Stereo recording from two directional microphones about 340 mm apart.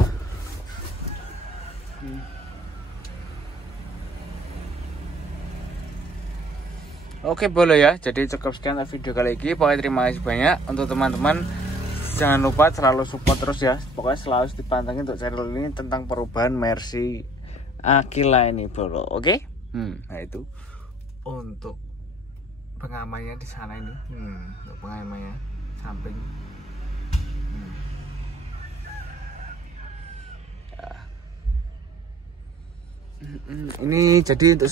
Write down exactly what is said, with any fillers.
Oke boleh ya, jadi cukup sekian video kali ini. Pokoknya terima kasih banyak untuk teman-teman. Jangan lupa selalu support terus ya. Pokoknya selalu dipantengin untuk channel ini tentang perubahan Mercy Aquila ini bro. Oke, hmm, nah itu untuk pengamannya di sana ini, hmm, untuk pengamannya samping. Hmm. Ya. Ini jadi untuk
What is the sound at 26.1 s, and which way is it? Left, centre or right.
Speech, centre.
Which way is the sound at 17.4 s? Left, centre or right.
Centre.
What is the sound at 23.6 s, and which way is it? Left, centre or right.
A man's voice, centre.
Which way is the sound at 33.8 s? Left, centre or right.
Centre.